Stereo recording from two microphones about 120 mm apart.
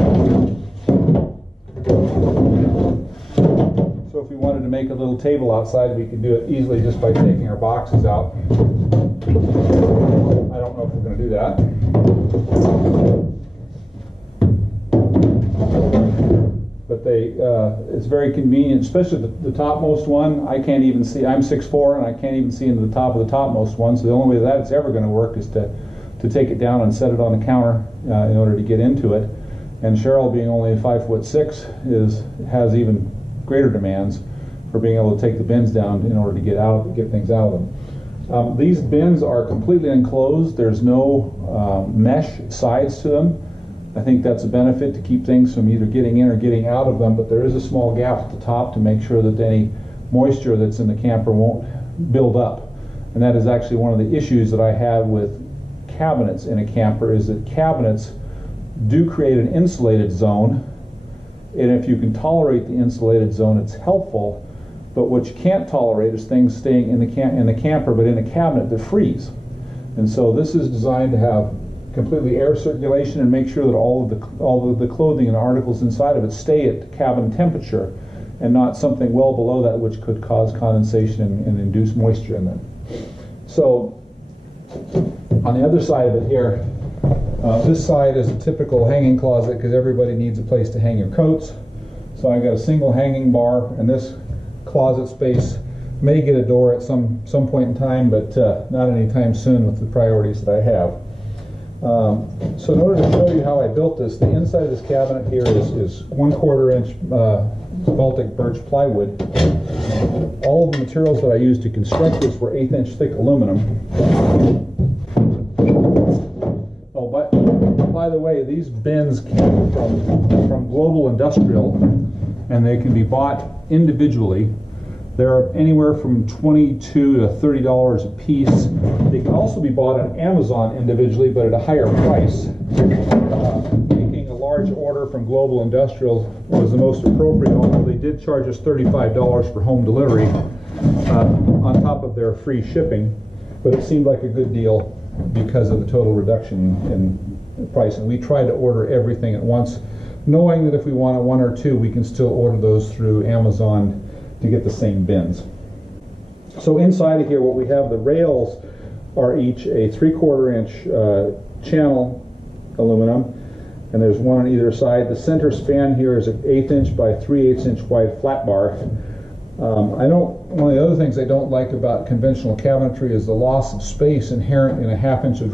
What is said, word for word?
So if we wanted to make a little table outside, we could do it easily just by taking our boxes out. I don't know if we're going to do that. But they, uh, it's very convenient, especially the, the topmost one. I can't even see, I'm six foot four and I can't even see into the top of the topmost one, so the only way that it's ever going to work is to, to take it down and set it on the counter uh, in order to get into it. And Cheryl, being only five foot six, is, has even greater demands for being able to take the bins down in order to get out, get things out of them. Um, these bins are completely enclosed. There's no uh, mesh sides to them. I think that's a benefit to keep things from either getting in or getting out of them, but there is a small gap at the top to make sure that any moisture that's in the camper won't build up. And that is actually one of the issues that I have with cabinets in a camper, is that cabinets do create an insulated zone, and if you can tolerate the insulated zone, it's helpful. But what you can't tolerate is things staying in the, cam in the camper, but in a cabinet that freeze. And so this is designed to have completely air circulation and make sure that all of the all of the clothing and articles inside of it stay at cabin temperature, and not something well below that, which could cause condensation and, and induce moisture in them. So on the other side of it here, uh, this side is a typical hanging closet because everybody needs a place to hang your coats. So I've got a single hanging bar, and this closet space may get a door at some some point in time, but uh, not anytime soon with the priorities that I have. Um, so in order to show you how I built this, the inside of this cabinet here is, is one quarter inch uh, Baltic birch plywood. All of the materials that I used to construct this were eighth inch thick aluminum. Oh, but by the way, these bins came from, from Global Industrial, and they can be bought individually. They're anywhere from twenty-two to thirty dollars a piece. They can also be bought on Amazon individually, but at a higher price. Uh, making a large order from Global Industrial was the most appropriate, although they did charge us thirty-five dollars for home delivery uh, on top of their free shipping. But it seemed like a good deal because of the total reduction in price. And we tried to order everything at once, knowing that if we wanted one or two, we can still order those through Amazon to get the same bins. So inside of here, what we have, the rails are each a three-quarter inch uh, channel aluminum, and there's one on either side. The center span here is an eighth inch by three-eighths inch wide flat bar. Um, I don't. One of the other things I don't like about conventional cabinetry is the loss of space inherent in a half inch of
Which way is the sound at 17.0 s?
5° left (ahead or behind).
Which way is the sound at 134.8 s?
20° left (ahead or behind).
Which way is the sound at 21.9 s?
5° left (ahead or behind).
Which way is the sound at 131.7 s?
Centre (ahead or behind).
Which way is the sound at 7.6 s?
5° left (ahead or behind).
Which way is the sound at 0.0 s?
Centre (ahead or behind).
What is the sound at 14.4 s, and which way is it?
Music, 5° left (ahead or behind).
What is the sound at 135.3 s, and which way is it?
Speech, centre (ahead or behind).